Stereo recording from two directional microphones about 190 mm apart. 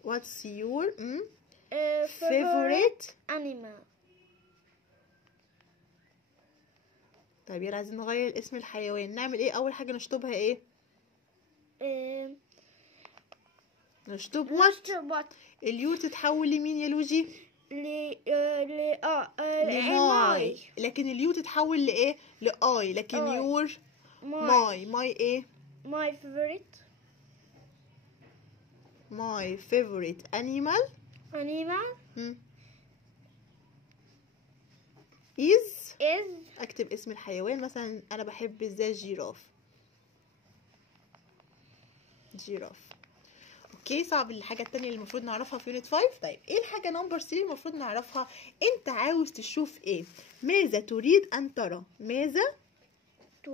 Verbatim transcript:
What's your mm, uh, favorite, favorite animal? طيب يلا عايزين نغير اسم الحيوان. نعمل ايه؟ اول حاجه نشطبها ايه؟ اه نشطب وات. اليور تتحول لمين يا لوجي؟ ل ل اه لماي. لكن اليو تتحول لايه؟ لاي. لكن أوي. يور ماي. ماي ايه؟ ماي فيفوريت. ماي فيفوريت انيمال. انيمال is is اكتب اسم الحيوان. مثلا انا بحب ازاي الجيراف. جيراف. اوكي صعب. الحاجه الثانيه اللي المفروض نعرفها في يونت خمسة. طيب ايه الحاجه نمبر ثلاثة المفروض نعرفها؟ انت عاوز تشوف ايه؟ ماذا تريد ان ترى؟ ماذا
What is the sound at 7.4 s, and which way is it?
Speech, 40° left (ahead or behind).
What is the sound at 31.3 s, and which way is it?
A woman's voice, 40° right (ahead or behind).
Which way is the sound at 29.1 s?
40° left (ahead or behind).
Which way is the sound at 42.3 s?
40° left (ahead or behind).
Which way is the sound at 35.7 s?
40° left (ahead or behind).